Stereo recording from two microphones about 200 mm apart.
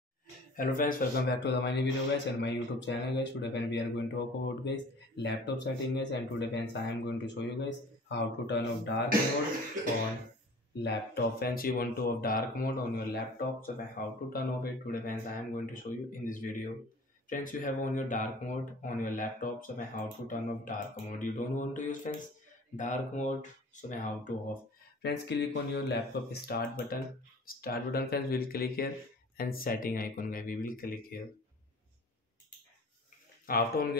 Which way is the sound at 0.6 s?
45° left (ahead or behind).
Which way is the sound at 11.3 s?
50° left (ahead or behind).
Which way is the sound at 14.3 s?
45° left (ahead or behind).